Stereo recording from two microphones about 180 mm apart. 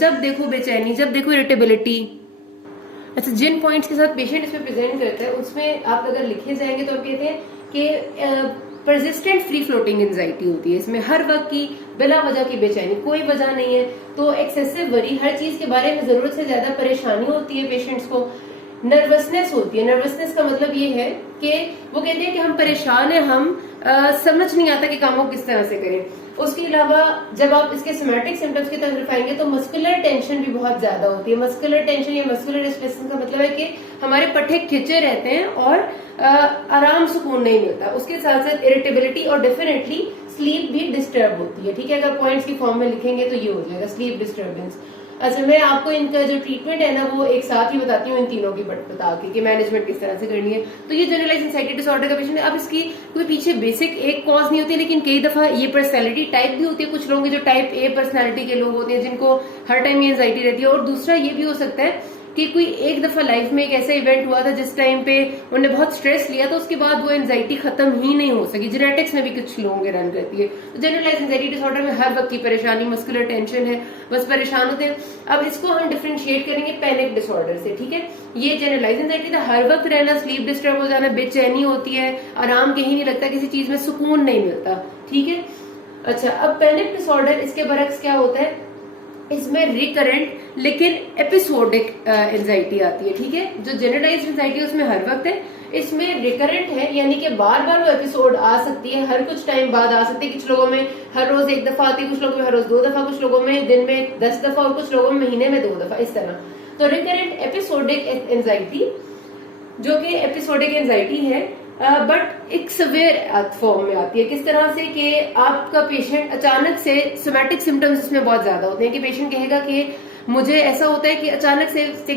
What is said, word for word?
जब देखो बेचैनी, जब देखो इरिटेबिलिटी। अच्छा, जिन पॉइंट्स के साथ पेशेंट इसमें प्रेजेंट करता है उसमें आप अगर लिखे जाएंगे तो आप कहते हैं कि परसिस्टेंट फ्री फ्लोटिंग एंजाइटी होती है। इसमें हर वक्त की बिना वजह की बेचैनी, कोई वजह नहीं है तो एक्सेसिव वरी, हर चीज के बारे में जरूरत से ज्यादा परेशानी होती है पेशेंट्स को। नर्वसनेस होती है। नर्वसनेस का मतलब ये है कि वो कहते हैं कि हम परेशान हैं, हम आ, समझ नहीं आता कि कामों को किस तरह से करें। उसके अलावा जब आप इसके सोमैटिक सिम्टम्स की तरफ आएंगे तो मस्कुलर टेंशन भी बहुत ज्यादा होती है। मस्कुलर टेंशन या मस्कुलर डिस्प्लेसमेंट का मतलब है कि हमारे पट्टे खिंचे रहते हैं और आ, आराम सुकून नहीं मिलता। उसके साथ साथ इरिटेबिलिटी और डेफिनेटली स्लीप भी डिस्टर्ब होती है। ठीक है, अगर पॉइंट्स की फॉर्म में लिखेंगे तो ये हो जाएगा स्लीप डिस्टर्बेंस। अच्छा, मैं आपको इनका जो ट्रीटमेंट है ना वो एक साथ ही बताती हूँ इन तीनों की बता के कि मैनेजमेंट किस तरह से करनी है। तो ये जनरलाइज्ड एंजाइटी डिसऑर्डर का पेशेंट है। अब इसकी कोई पीछे बेसिक एक कॉज नहीं होती, लेकिन कई दफा ये पर्सनैलिटी टाइप भी होती है। कुछ लोग जो टाइप ए पर्सनैलिटी के लोग होते हैं जिनको हर टाइम ये एंजाइटी रहती है। और दूसरा ये भी हो सकता है कि कोई एक दफा लाइफ में एक ऐसा इवेंट हुआ था जिस टाइम पे उन्होंने बहुत स्ट्रेस लिया तो उसके बाद वो एंजाइटी खत्म ही नहीं हो सकी। जेनेटिक्स में भी कुछ लोगों के रन करती है। तो जनरलाइज्ड एंजाइटी डिसऑर्डर में हर वक्त की परेशानी, मस्कुलर टेंशन है, बस परेशान होते हैं। अब इसको हम डिफरेंशिएट करेंगे पैनिक डिसऑर्डर से। ठीक है, ये जनरलाइज्ड एंजाइटी था, हर वक्त रहना, स्लीप डिस्टर्ब हो जाना, बेचैनी होती है, आराम कहीं नहीं लगता, किसी चीज में सुकून नहीं मिलता। ठीक है, अच्छा, अब पैनिक डिसऑर्डर इसके बरक्स क्या होता है, इसमें रिकरेंट लेकिन एपिसोडिक एंजाइटी आती है। ठीक है, जो जनरलाइज्ड एंजाइटी उसमें हर वक्त है, इसमें रिकरेंट है, यानी कि बार बार वो एपिसोड आ सकती है, हर कुछ टाइम बाद आ सकती है। कुछ लोगों में हर रोज एक दफा आती है, कुछ लोगों में हर रोज दो दफा, कुछ लोगों में दिन में दस दफा और कुछ लोगों में महीने में दो दफा, इस तरह। तो रिकरेंट एपिसोडिक एंजाइटी जो कि एपिसोडिक एंजाइटी है बट uh, एक सवेयर फॉर्म में आती है। किस तरह से कि आपका पेशेंट अचानक से सोमैटिक सिम्टम्स इसमें बहुत ज्यादा होते हैं कि पेशेंट कहेगा कि मुझे ऐसा होता है कि अचानक से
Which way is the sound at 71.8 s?
55° left (ahead or behind).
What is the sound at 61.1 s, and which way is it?
A woman's voice, 55° left (ahead or behind).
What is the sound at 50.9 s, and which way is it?
A woman's voice, 60° left (ahead or behind).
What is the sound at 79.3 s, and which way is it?
A woman's voice, 55° left (ahead or behind).